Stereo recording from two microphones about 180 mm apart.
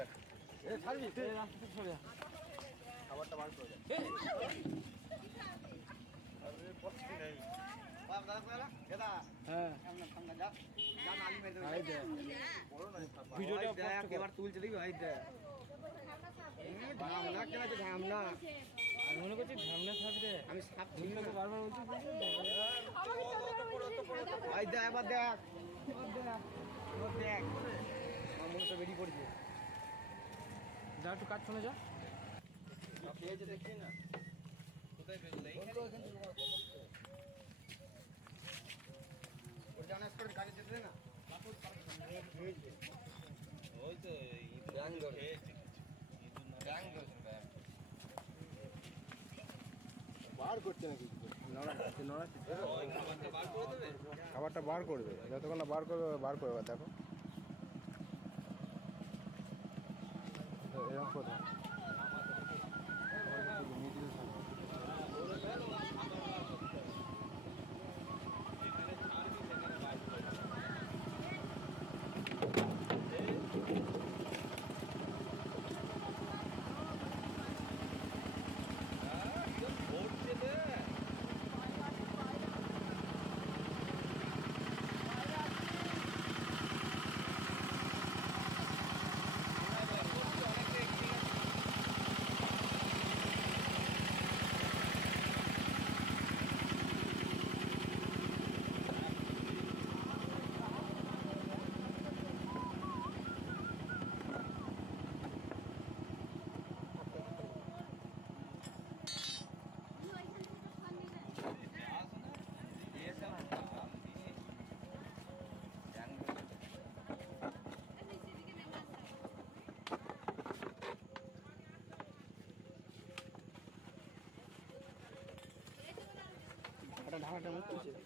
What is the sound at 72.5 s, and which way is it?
Vehicle, 25° right (ahead or behind).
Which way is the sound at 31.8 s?
50° left (ahead or behind).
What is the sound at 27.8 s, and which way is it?
Vehicle, 50° left (ahead or behind).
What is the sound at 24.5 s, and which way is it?
A man's voice, 60° right (ahead or behind).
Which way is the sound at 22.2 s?
40° left (ahead or behind).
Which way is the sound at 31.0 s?
20° right (ahead or behind).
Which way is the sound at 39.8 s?
55° right (ahead or behind).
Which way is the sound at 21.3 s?
20° right (ahead or behind).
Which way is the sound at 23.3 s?
15° left (ahead or behind).